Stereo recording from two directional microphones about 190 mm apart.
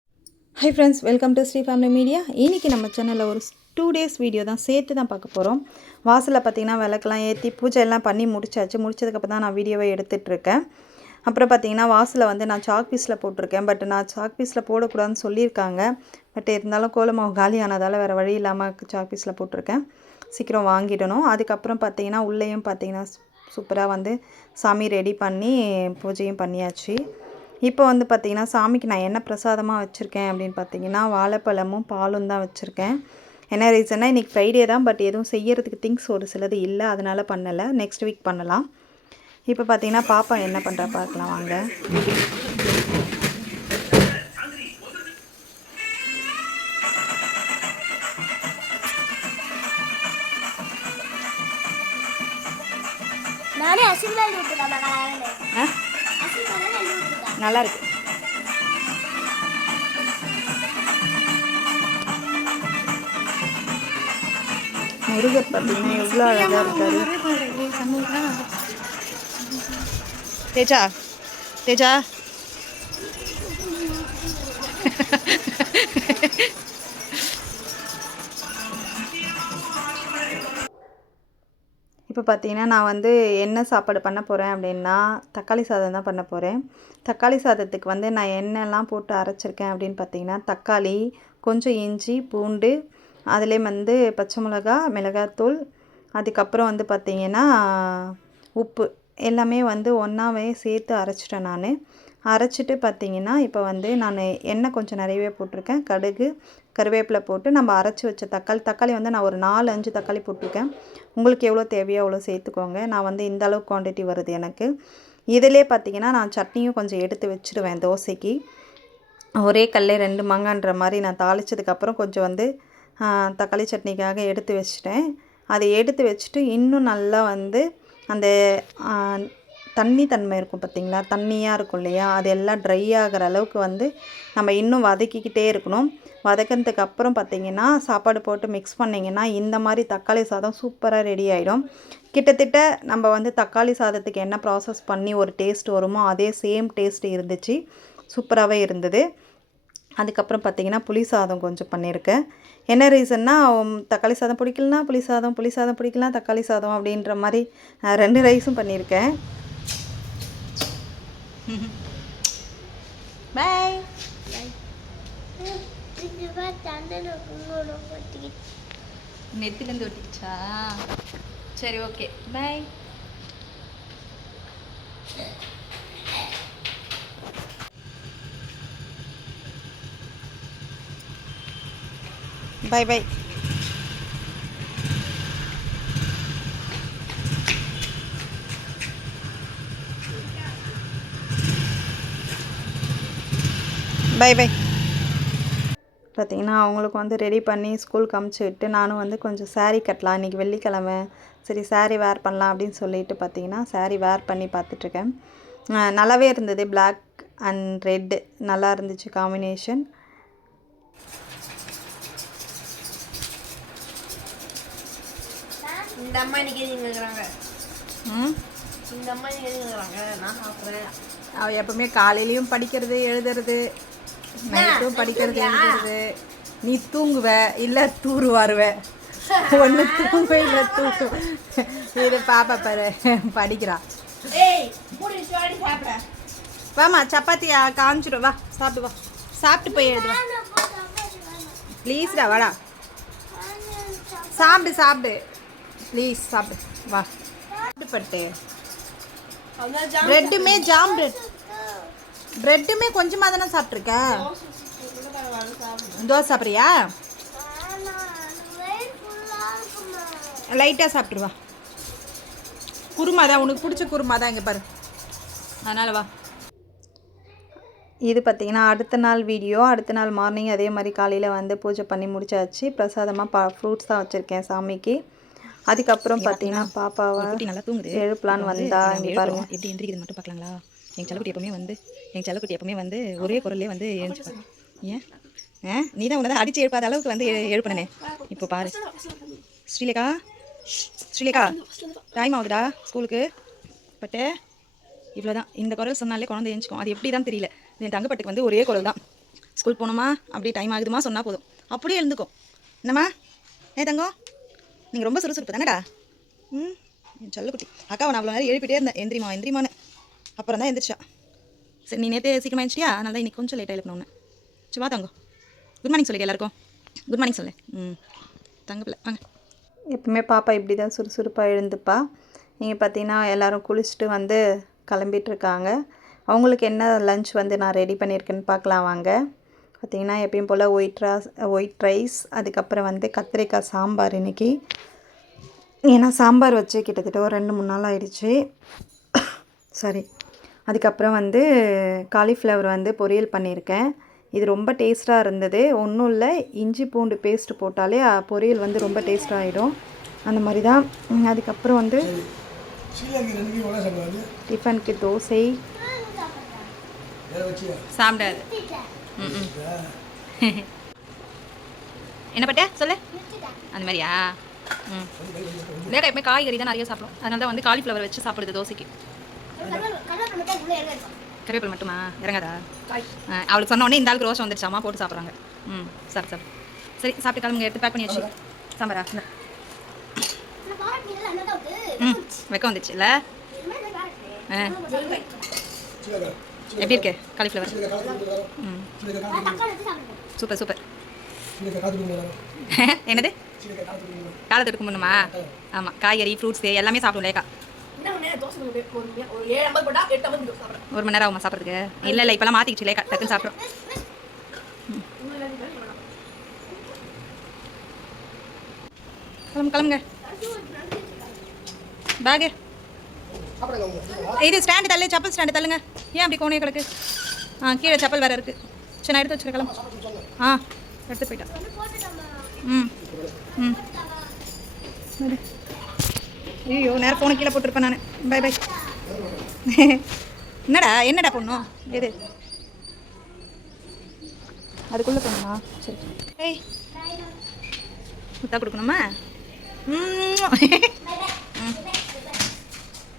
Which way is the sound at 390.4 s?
Centre (ahead or behind).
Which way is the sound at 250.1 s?
20° left (ahead or behind).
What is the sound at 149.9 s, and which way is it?
A woman's voice, 5° right (ahead or behind).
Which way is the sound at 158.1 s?
45° left (ahead or behind).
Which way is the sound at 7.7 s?
50° left (ahead or behind).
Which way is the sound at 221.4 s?
15° left (ahead or behind).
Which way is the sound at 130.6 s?
45° left (ahead or behind).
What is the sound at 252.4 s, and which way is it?
A woman's voice, 15° left (ahead or behind).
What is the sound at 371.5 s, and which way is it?
Speech, centre (ahead or behind).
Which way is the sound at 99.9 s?
5° right (ahead or behind).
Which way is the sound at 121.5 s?
45° left (ahead or behind).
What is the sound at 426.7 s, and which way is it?
Speech, 15° right (ahead or behind).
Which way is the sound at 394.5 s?
Centre (ahead or behind).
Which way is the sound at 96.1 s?
5° right (ahead or behind).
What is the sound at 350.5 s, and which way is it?
Speech, 45° left (ahead or behind).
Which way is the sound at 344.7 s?
45° left (ahead or behind).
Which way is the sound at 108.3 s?
45° left (ahead or behind).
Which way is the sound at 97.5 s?
45° left (ahead or behind).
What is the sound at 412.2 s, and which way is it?
A woman's voice, centre (ahead or behind).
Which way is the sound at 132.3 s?
5° right (ahead or behind).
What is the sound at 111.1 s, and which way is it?
A woman's voice, 5° right (ahead or behind).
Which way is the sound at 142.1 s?
5° right (ahead or behind).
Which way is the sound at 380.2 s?
Centre (ahead or behind).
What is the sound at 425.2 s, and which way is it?
Speech, 20° right (ahead or behind).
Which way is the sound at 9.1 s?
Centre (ahead or behind).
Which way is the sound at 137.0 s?
5° right (ahead or behind).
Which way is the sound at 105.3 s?
40° left (ahead or behind).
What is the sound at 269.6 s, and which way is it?
Speech, 45° left (ahead or behind).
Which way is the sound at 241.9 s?
10° left (ahead or behind).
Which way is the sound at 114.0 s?
45° left (ahead or behind).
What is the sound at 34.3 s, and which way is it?
Speech, 10° right (ahead or behind).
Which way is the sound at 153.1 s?
Centre (ahead or behind).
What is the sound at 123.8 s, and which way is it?
Speech, 25° left (ahead or behind).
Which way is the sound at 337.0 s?
40° left (ahead or behind).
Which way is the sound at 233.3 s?
15° left (ahead or behind).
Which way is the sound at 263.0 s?
30° left (ahead or behind).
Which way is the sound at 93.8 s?
45° left (ahead or behind).